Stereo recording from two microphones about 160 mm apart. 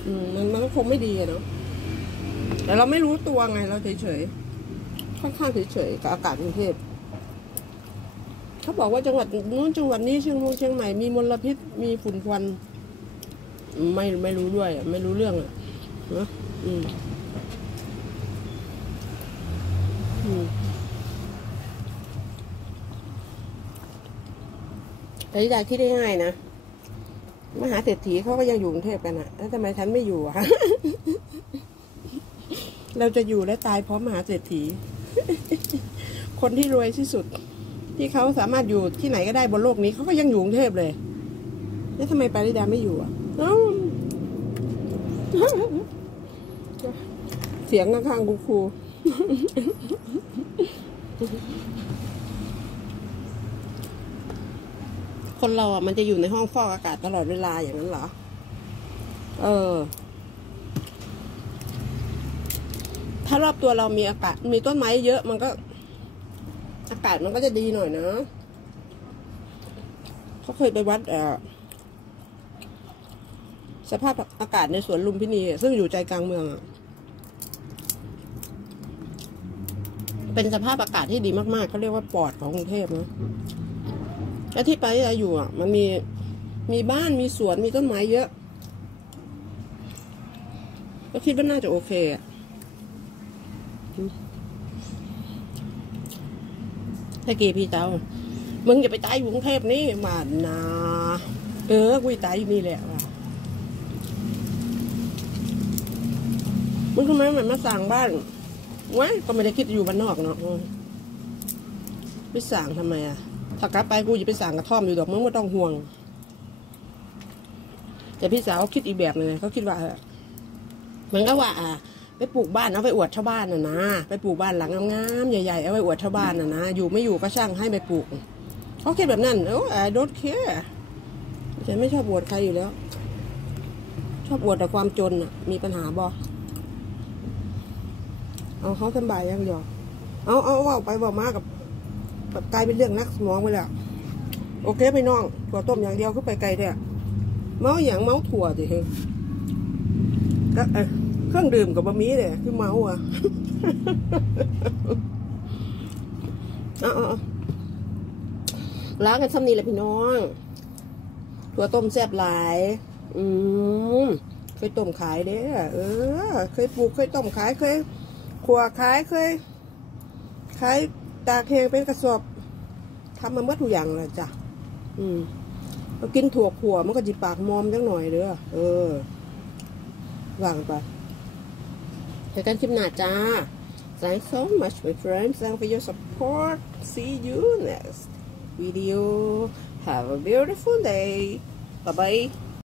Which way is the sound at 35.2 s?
55° right (ahead or behind).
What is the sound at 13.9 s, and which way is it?
Speech, 50° right (ahead or behind).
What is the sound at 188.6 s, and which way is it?
Speech, 20° right (ahead or behind).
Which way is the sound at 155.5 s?
35° right (ahead or behind).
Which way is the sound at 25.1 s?
25° right (ahead or behind).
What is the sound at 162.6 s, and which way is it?
Speech, 20° right (ahead or behind).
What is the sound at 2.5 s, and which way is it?
Speech, 50° right (ahead or behind).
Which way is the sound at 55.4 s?
45° right (ahead or behind).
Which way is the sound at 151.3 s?
15° right (ahead or behind).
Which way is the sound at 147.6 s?
25° right (ahead or behind).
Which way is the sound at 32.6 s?
40° right (ahead or behind).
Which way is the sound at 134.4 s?
35° right (ahead or behind).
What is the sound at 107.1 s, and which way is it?
Speech, 35° right (ahead or behind).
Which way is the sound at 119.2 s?
20° right (ahead or behind).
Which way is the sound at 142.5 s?
20° right (ahead or behind).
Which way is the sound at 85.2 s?
45° right (ahead or behind).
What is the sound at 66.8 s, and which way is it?
Speech, 30° right (ahead or behind).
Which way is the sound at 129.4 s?
20° right (ahead or behind).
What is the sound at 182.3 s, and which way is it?
Speech, 25° right (ahead or behind).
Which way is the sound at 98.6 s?
45° right (ahead or behind).